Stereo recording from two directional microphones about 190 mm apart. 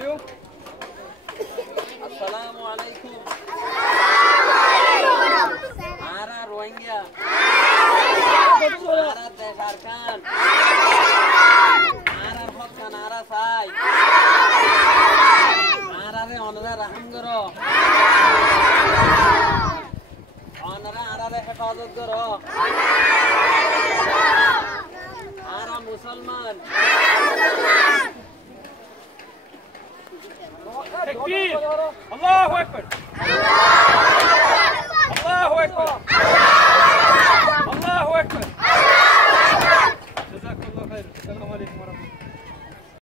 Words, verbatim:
अस्सलामु अलैकुम। आरा रोहिंग्या, आरा देशारकान, आरा हक्कान आरा साई, आरा रे अनरा रहम करो, अनरा आरा रे हिफाजत करो, आरा मुसलमान तकबीर, अल्लाहु अकबर, अल्लाहु अकबर, अल्लाहु अकबर। जज़ाकल्लाहु खैर। अस्सलामु अलैकुम।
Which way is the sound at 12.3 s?
20° left (ahead or behind).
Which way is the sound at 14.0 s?
15° left (ahead or behind).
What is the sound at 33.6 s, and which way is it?
Chatter, 10° left (ahead or behind).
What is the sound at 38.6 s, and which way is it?
Crowd, 10° left (ahead or behind).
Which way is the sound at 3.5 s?
15° left (ahead or behind).